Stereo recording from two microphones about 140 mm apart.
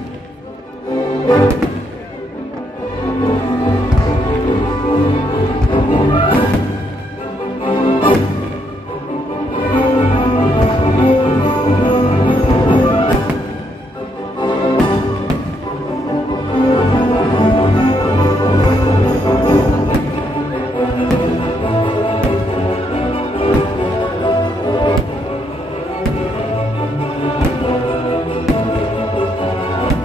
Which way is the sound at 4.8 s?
35° left (ahead or behind).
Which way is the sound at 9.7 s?
35° left (ahead or behind).